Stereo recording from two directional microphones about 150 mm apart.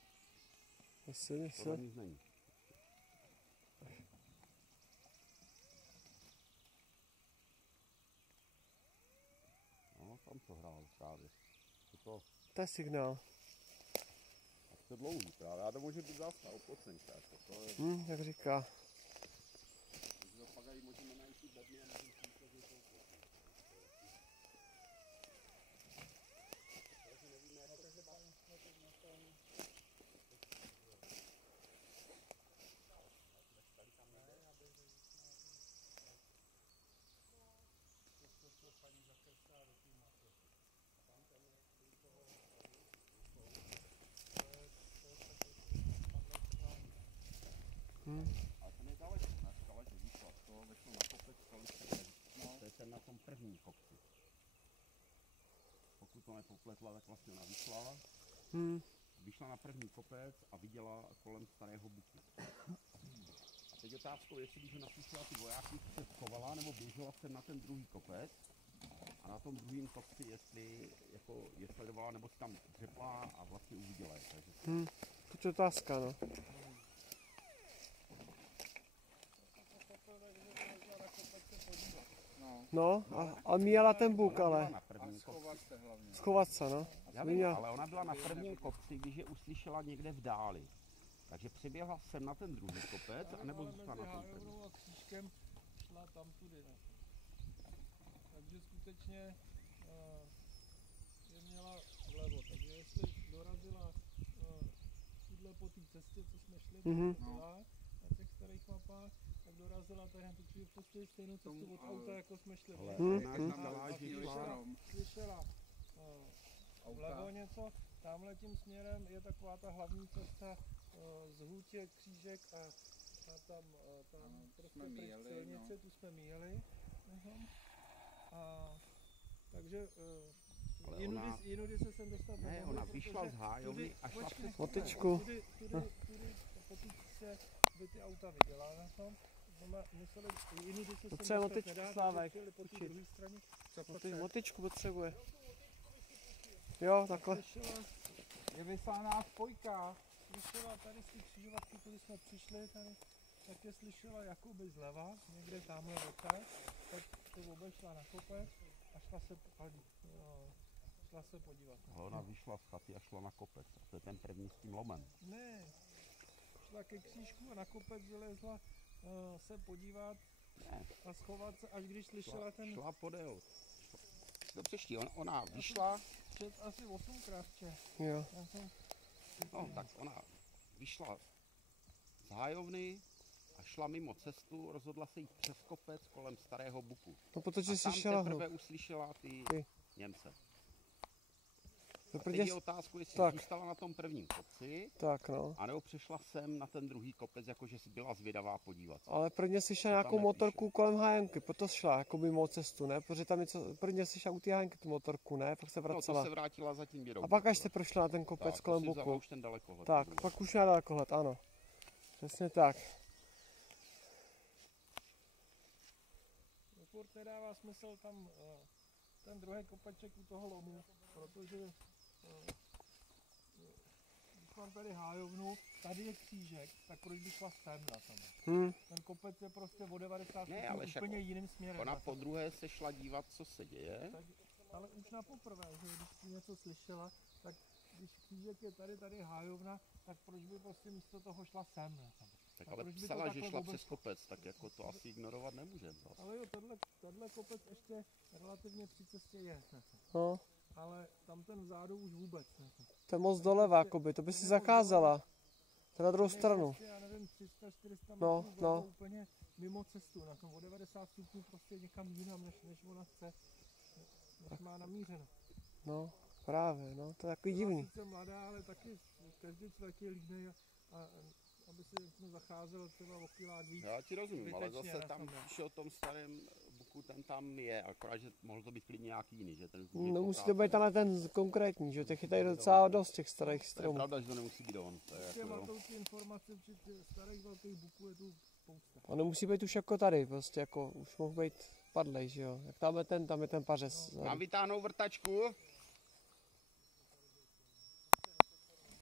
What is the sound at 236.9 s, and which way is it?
Speech, 30° right (ahead or behind).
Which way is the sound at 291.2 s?
25° right (ahead or behind).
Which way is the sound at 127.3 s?
40° right (ahead or behind).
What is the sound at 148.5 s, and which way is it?
Speech, 40° right (ahead or behind).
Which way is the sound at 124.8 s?
40° right (ahead or behind).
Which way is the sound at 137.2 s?
40° right (ahead or behind).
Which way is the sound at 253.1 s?
45° right (ahead or behind).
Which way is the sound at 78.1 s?
50° right (ahead or behind).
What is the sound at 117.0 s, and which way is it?
Speech, 40° right (ahead or behind).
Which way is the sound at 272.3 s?
35° right (ahead or behind).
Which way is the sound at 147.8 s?
35° right (ahead or behind).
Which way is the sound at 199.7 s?
60° right (ahead or behind).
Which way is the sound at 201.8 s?
55° right (ahead or behind).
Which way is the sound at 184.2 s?
40° right (ahead or behind).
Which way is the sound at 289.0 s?
45° right (ahead or behind).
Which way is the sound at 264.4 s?
40° right (ahead or behind).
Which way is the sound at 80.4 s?
45° right (ahead or behind).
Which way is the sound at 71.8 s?
40° right (ahead or behind).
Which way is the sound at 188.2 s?
45° right (ahead or behind).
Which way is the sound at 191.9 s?
45° right (ahead or behind).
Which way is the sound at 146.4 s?
45° right (ahead or behind).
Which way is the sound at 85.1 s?
30° right (ahead or behind).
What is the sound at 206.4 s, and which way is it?
Speech, 40° right (ahead or behind).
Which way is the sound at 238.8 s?
40° right (ahead or behind).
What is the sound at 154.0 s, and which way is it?
Speech, 40° right (ahead or behind).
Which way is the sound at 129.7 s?
40° right (ahead or behind).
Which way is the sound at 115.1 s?
40° right (ahead or behind).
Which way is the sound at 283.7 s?
35° right (ahead or behind).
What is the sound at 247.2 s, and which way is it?
Speech, 40° right (ahead or behind).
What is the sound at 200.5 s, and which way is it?
Speech, 35° right (ahead or behind).